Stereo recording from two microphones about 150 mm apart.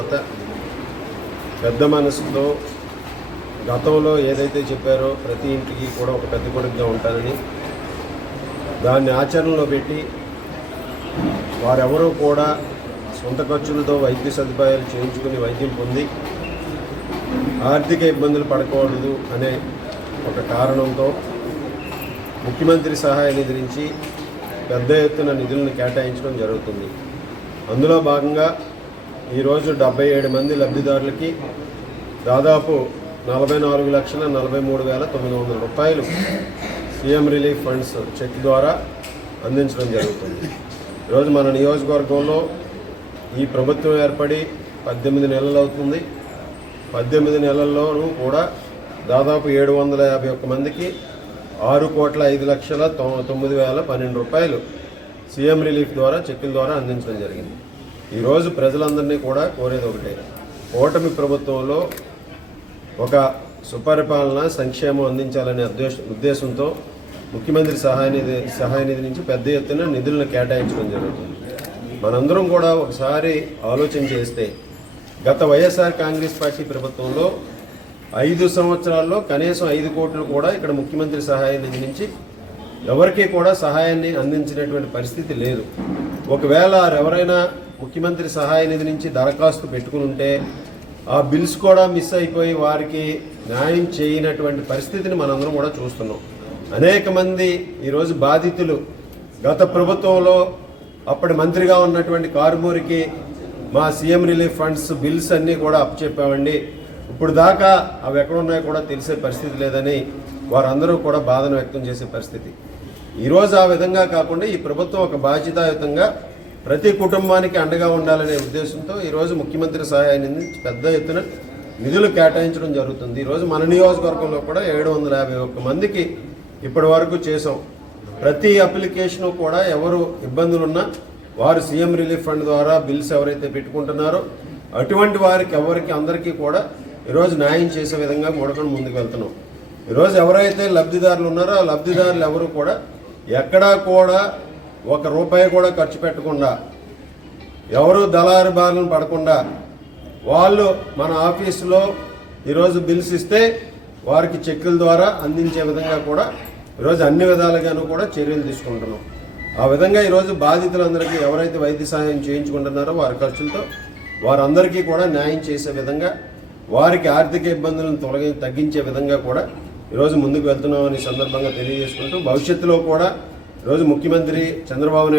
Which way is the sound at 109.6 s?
35° right (ahead or behind).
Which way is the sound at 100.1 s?
35° right (ahead or behind).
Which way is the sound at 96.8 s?
30° right (ahead or behind).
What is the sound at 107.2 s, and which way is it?
A man's voice, 30° right (ahead or behind).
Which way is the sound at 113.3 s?
35° right (ahead or behind).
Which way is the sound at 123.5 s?
35° right (ahead or behind).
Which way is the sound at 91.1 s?
30° right (ahead or behind).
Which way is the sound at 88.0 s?
35° right (ahead or behind).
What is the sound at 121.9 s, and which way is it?
A man's voice, 35° right (ahead or behind).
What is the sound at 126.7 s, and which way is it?
A man's voice, 30° right (ahead or behind).